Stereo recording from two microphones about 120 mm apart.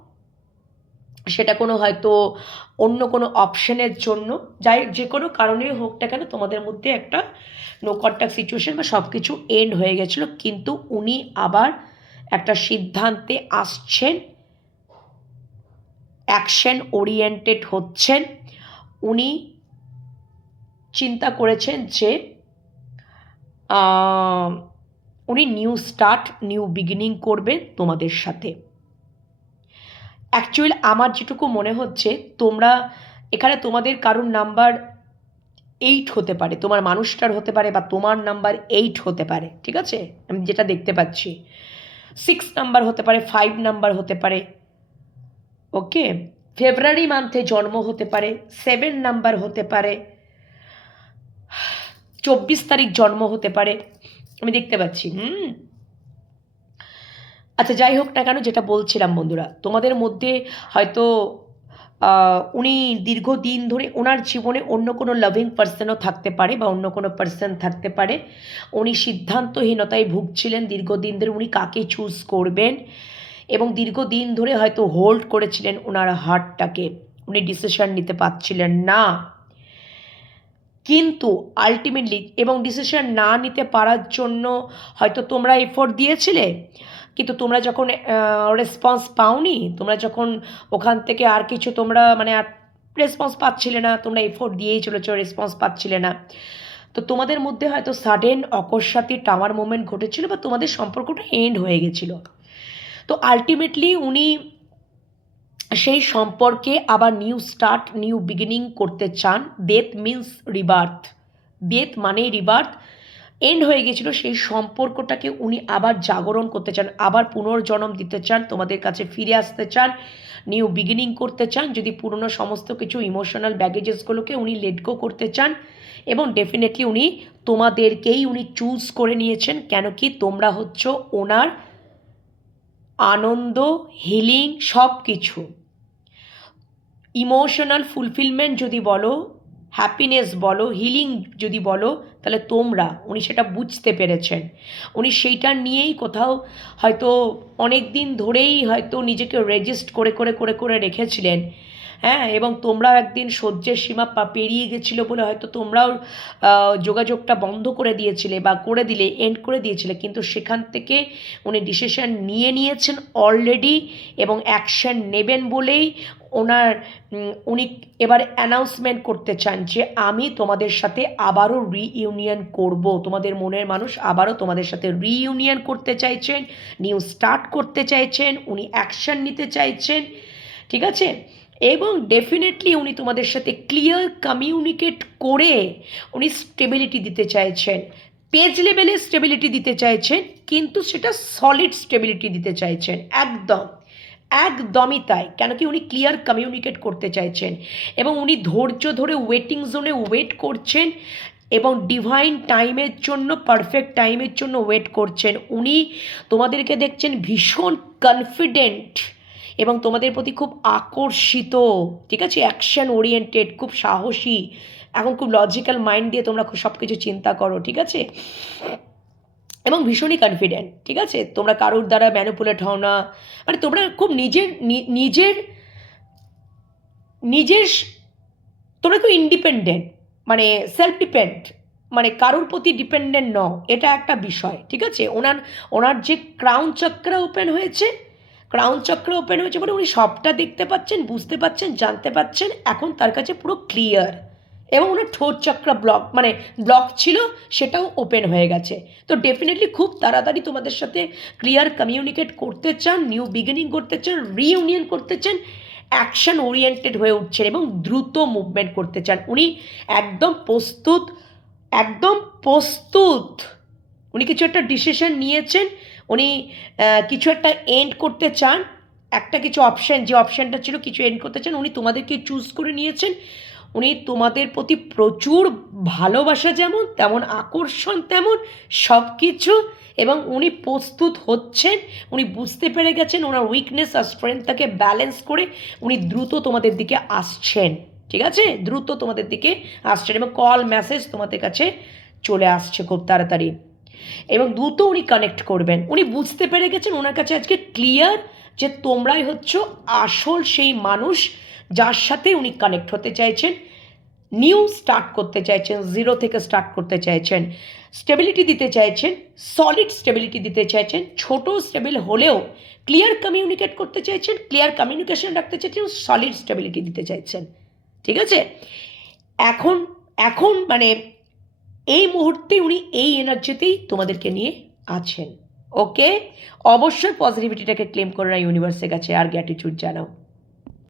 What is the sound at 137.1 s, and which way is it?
A woman's voice, 45° left (ahead or behind).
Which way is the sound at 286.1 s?
60° left (ahead or behind).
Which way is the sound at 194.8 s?
40° left (ahead or behind).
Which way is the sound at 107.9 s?
40° right (ahead or behind).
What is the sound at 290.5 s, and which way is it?
A woman's voice, 50° left (ahead or behind).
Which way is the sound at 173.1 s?
45° left (ahead or behind).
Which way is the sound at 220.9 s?
50° left (ahead or behind).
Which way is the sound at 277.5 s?
55° left (ahead or behind).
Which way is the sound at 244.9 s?
60° left (ahead or behind).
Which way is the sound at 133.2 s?
15° left (ahead or behind).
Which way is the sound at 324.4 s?
50° left (ahead or behind).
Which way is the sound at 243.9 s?
50° left (ahead or behind).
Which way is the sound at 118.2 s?
40° left (ahead or behind).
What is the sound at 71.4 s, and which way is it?
A woman's voice, 35° left (ahead or behind).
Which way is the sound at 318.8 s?
30° left (ahead or behind).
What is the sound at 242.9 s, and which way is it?
Speech, 50° left (ahead or behind).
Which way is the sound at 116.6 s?
40° left (ahead or behind).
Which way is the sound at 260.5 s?
55° left (ahead or behind).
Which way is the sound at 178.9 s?
35° left (ahead or behind).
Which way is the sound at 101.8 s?
40° left (ahead or behind).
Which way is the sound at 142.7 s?
45° left (ahead or behind).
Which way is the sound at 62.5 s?
30° left (ahead or behind).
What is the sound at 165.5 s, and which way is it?
A woman's voice, 35° left (ahead or behind).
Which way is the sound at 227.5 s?
60° left (ahead or behind).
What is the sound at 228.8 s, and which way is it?
A woman's voice, 60° left (ahead or behind).